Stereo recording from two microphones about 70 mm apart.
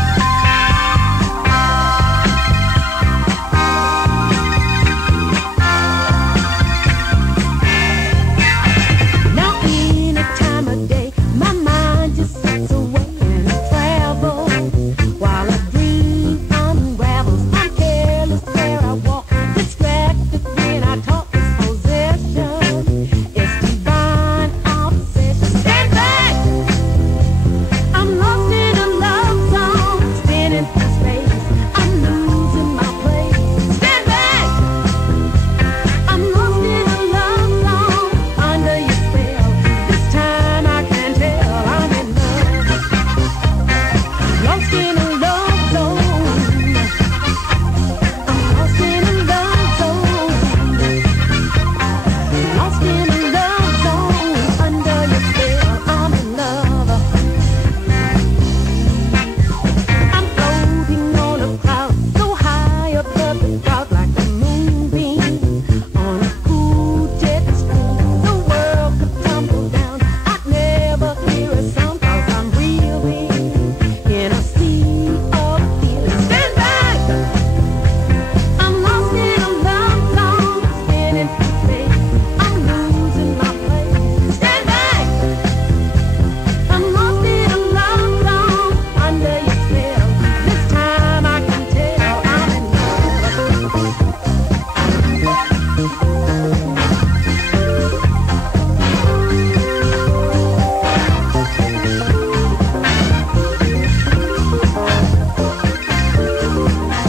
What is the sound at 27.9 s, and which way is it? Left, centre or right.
Music, right.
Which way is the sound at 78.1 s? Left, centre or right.
Right.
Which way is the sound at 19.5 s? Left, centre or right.
Right.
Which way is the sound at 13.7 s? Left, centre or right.
Right.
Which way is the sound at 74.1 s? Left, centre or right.
Right.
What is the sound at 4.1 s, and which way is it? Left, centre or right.
Music, right.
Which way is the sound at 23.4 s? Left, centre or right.
Right.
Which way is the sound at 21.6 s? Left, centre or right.
Right.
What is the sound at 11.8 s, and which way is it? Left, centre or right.
Music, right.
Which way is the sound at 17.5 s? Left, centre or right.
Right.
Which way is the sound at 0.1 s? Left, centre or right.
Right.